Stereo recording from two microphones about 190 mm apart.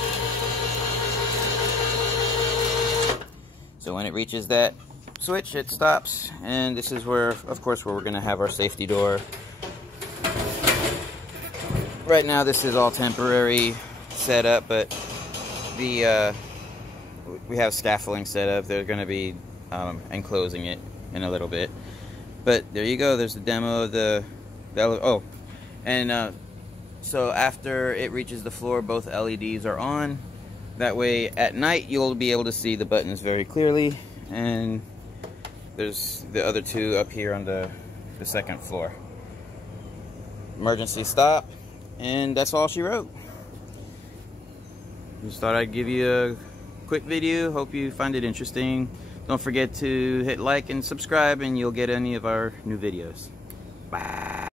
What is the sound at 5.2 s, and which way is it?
Speech, 5° left (ahead or behind).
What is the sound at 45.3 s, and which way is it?
Speech, centre (ahead or behind).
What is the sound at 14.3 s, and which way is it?
Speech, centre (ahead or behind).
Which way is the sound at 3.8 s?
10° left (ahead or behind).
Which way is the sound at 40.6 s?
20° left (ahead or behind).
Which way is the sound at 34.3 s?
10° left (ahead or behind).